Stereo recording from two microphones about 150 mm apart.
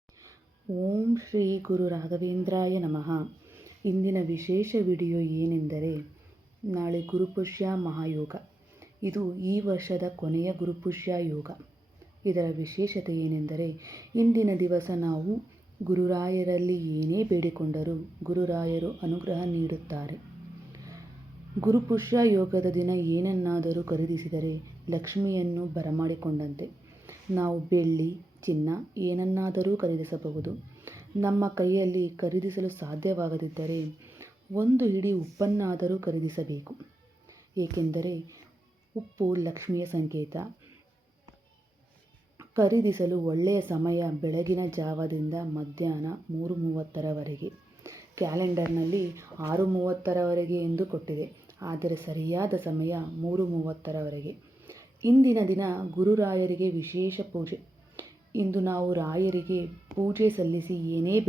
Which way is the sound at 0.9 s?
15° right (ahead or behind).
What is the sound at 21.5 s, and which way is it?
Speech, 20° right (ahead or behind).